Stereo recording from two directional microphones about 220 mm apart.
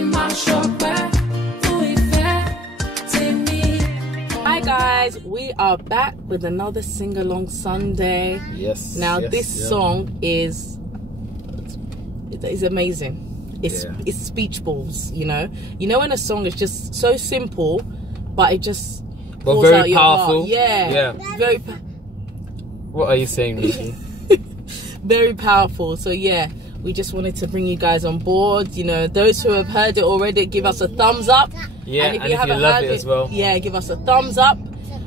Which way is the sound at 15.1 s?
15° right (ahead or behind).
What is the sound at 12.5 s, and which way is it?
Speech, 15° right (ahead or behind).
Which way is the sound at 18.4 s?
15° right (ahead or behind).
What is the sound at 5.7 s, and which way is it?
Speech, 15° right (ahead or behind).